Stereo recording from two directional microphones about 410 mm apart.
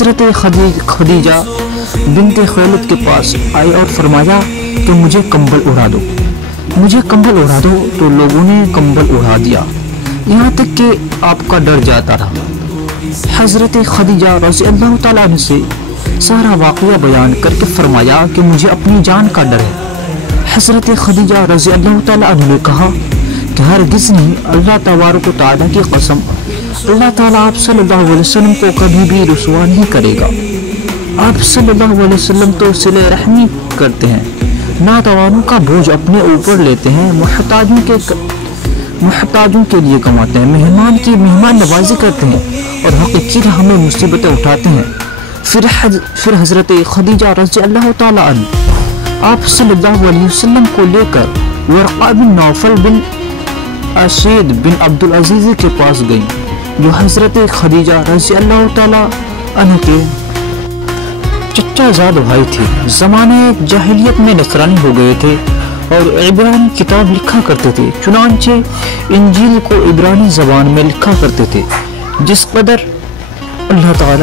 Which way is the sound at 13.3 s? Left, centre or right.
Right.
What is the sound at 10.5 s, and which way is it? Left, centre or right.
Speech, right.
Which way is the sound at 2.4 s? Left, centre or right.
Right.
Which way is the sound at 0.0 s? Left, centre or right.
Right.